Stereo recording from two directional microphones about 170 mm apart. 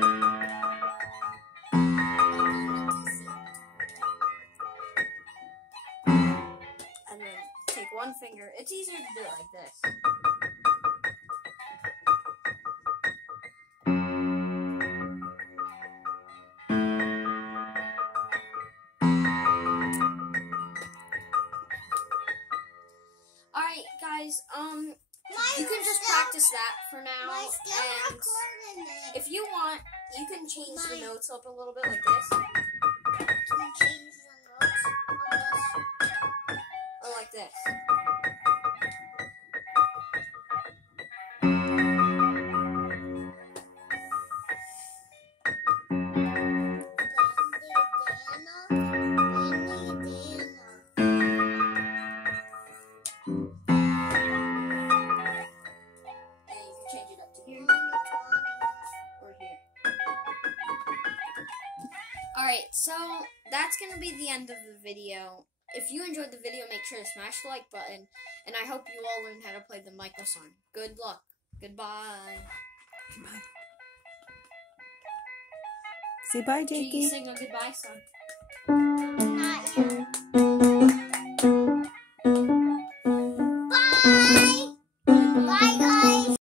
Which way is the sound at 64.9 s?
10° right (ahead or behind).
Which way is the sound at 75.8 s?
10° left (ahead or behind).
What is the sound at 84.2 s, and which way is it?
Music, 10° right (ahead or behind).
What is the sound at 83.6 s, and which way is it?
Music, 20° left (ahead or behind).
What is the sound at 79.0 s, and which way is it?
Music, 5° right (ahead or behind).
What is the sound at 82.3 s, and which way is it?
Music, centre (ahead or behind).